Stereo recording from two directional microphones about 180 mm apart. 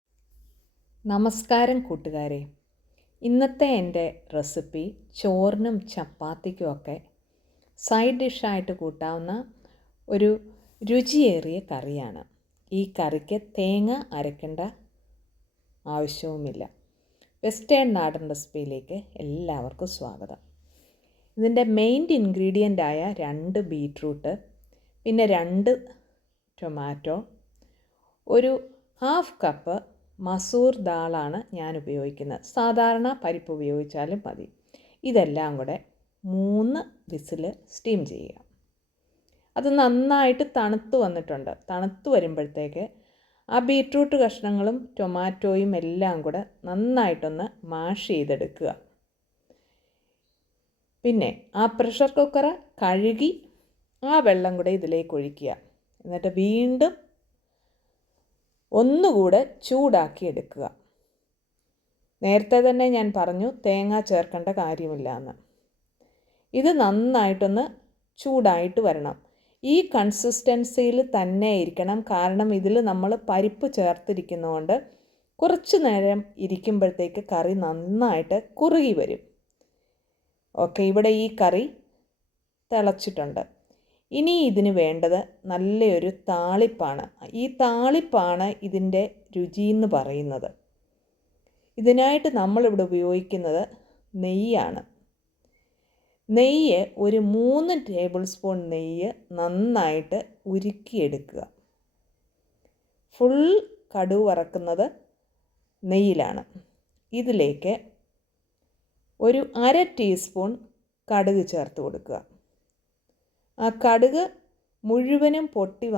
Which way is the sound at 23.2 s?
30° left (ahead or behind).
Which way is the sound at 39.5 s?
30° left (ahead or behind).